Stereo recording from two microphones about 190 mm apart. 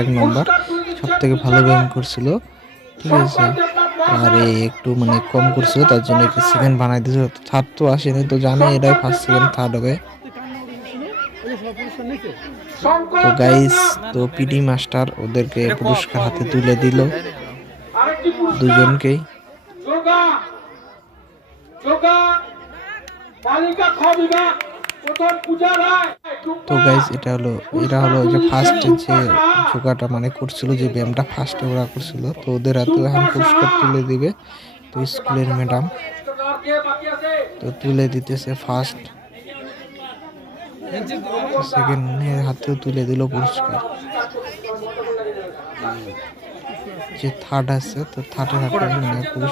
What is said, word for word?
এক নম্বর সব থেকে ভালো গেম করছিল, ঠিক আছে। আর একটু মানে কম করছিল, তার জন্য একটু সেকেন্ড বানাই দিয়েছিল। থার্ড তো আসেনি, তো জানি এটাই ফার্স্ট সেকেন্ড থার্ড হবে। তো গাইস, তো পিডি মাস্টার ওদেরকে পুরস্কার হাতে তুলে দিল দুজনকেই। তো গাইস, এটা হলো এটা হলো যে ফার্স্ট যে জোগাটা মানে করছিল, যে ব্যায়ামটা ফার্স্টে ওরা করছিল, তো ওদের হাতে এখন পুরস্কার তুলে দিবে। তো স্কুলের ম্যাডাম তো তুলে দিতেছে ফার্স্ট, সেকেন্ডের হাতেও তুলে দিল পুরস্কার। যে থার্ড আছে, তো থার্ডের হাতে মানে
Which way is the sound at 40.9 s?
70° left (ahead or behind).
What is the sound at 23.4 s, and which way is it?
A man's voice, 65° left (ahead or behind).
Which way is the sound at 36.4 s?
75° left (ahead or behind).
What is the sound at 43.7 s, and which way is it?
Chatter, 55° left (ahead or behind).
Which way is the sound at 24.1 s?
40° left (ahead or behind).